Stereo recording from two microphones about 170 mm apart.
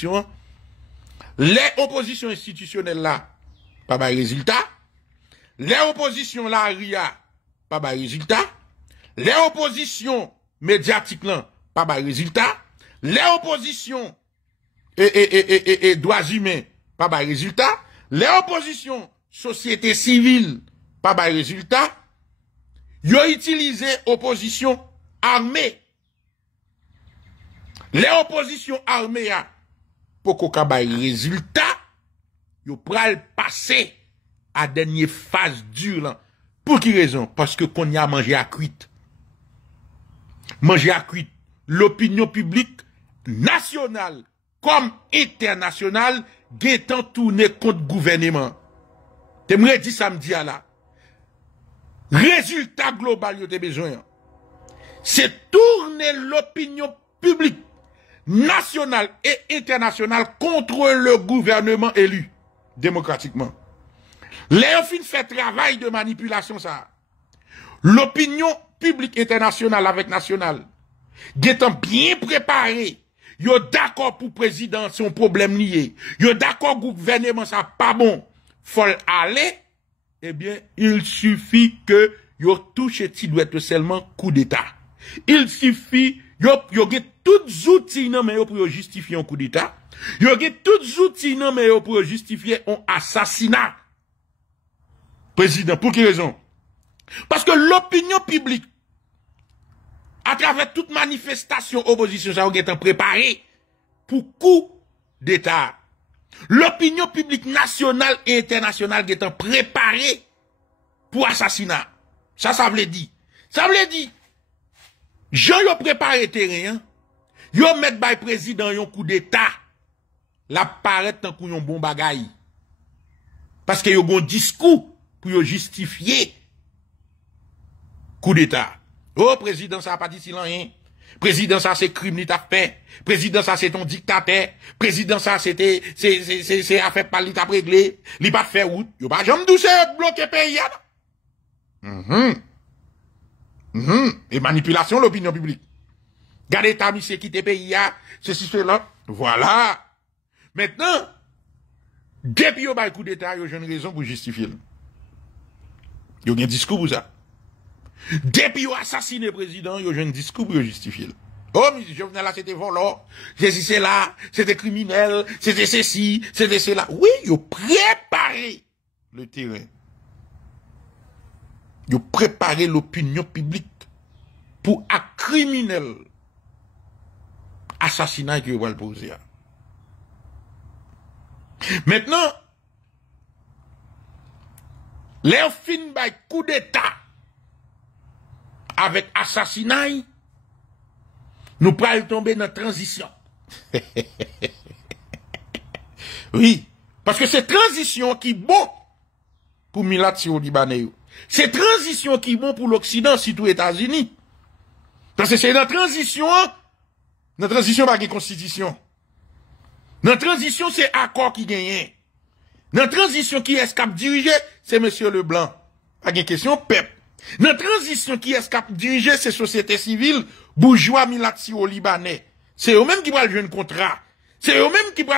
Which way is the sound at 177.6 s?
5° right (ahead or behind).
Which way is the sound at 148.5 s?
20° left (ahead or behind).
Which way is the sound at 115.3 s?
5° right (ahead or behind).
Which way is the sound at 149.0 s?
Centre (ahead or behind).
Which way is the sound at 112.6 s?
5° right (ahead or behind).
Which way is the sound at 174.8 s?
5° right (ahead or behind).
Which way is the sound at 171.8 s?
Centre (ahead or behind).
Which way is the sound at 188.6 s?
Centre (ahead or behind).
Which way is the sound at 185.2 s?
Centre (ahead or behind).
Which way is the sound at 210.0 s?
5° right (ahead or behind).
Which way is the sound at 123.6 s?
5° right (ahead or behind).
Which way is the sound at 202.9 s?
Centre (ahead or behind).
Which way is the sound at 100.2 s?
Centre (ahead or behind).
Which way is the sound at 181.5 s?
Centre (ahead or behind).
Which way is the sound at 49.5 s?
5° right (ahead or behind).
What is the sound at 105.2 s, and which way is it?
Speech, centre (ahead or behind).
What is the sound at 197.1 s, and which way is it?
A man's voice, 10° right (ahead or behind).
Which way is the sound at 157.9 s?
5° right (ahead or behind).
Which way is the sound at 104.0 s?
5° right (ahead or behind).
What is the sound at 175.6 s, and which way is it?
A man's voice, centre (ahead or behind).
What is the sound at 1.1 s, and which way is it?
A man's voice, centre (ahead or behind).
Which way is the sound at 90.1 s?
10° right (ahead or behind).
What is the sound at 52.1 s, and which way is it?
A man's voice, centre (ahead or behind).